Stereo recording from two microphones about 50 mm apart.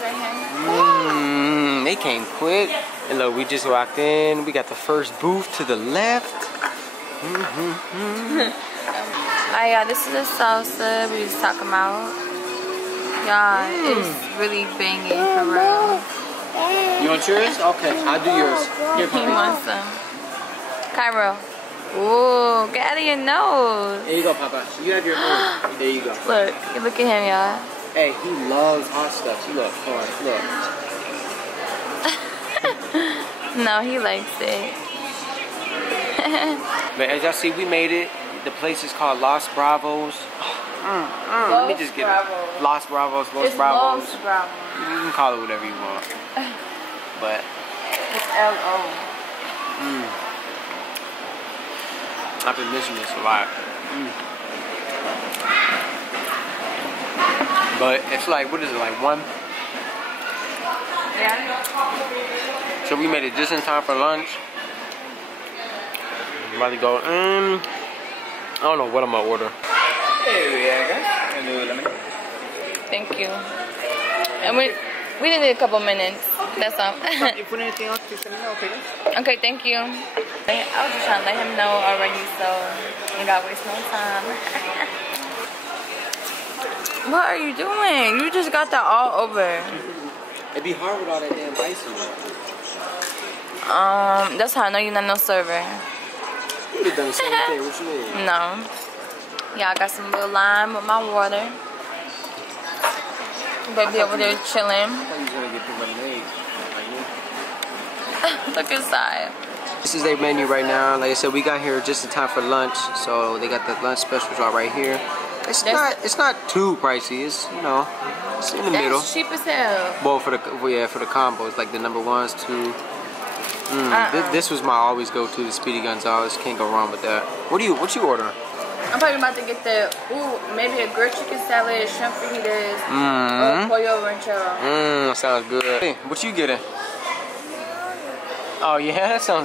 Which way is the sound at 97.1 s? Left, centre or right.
Centre.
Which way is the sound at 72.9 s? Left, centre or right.
Left.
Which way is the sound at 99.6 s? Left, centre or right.
Centre.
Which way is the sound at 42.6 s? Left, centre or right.
Centre.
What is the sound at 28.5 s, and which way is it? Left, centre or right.
Speech, right.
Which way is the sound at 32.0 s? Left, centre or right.
Centre.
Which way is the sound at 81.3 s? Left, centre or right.
Centre.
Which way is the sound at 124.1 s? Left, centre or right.
Centre.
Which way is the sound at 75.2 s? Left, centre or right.
Centre.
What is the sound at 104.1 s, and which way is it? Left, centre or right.
Speech, centre.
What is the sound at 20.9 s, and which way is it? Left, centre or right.
Speech, centre.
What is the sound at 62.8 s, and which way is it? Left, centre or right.
Speech, centre.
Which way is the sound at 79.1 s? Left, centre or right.
Left.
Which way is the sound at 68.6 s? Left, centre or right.
Centre.